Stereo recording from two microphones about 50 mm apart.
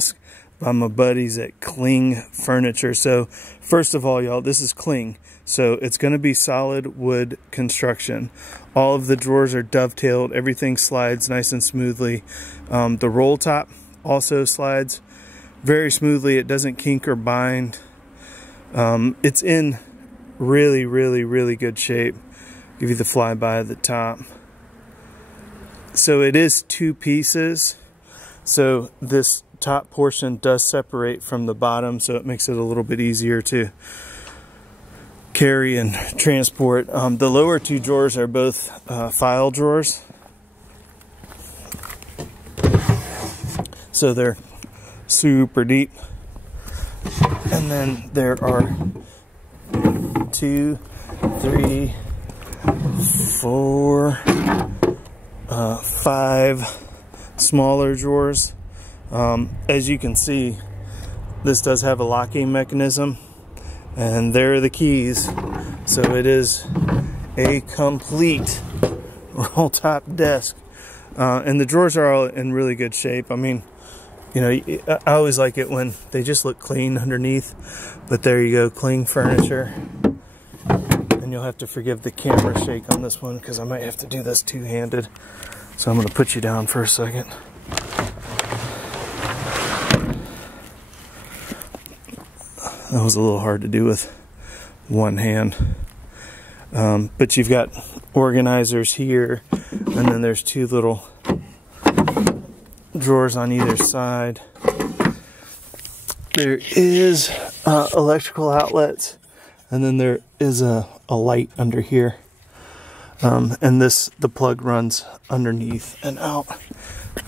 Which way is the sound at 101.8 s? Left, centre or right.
Right.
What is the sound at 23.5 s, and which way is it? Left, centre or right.
Speech, left.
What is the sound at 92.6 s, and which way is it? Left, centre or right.
Speech, left.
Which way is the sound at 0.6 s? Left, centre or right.
Left.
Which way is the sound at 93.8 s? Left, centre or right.
Left.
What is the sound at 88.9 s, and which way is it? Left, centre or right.
Vehicle, centre.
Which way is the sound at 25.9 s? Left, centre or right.
Left.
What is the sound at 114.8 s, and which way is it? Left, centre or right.
Speech, centre.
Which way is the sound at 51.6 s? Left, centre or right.
Left.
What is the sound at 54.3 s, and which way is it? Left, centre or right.
Speech, right.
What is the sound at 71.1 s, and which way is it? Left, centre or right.
Speech, left.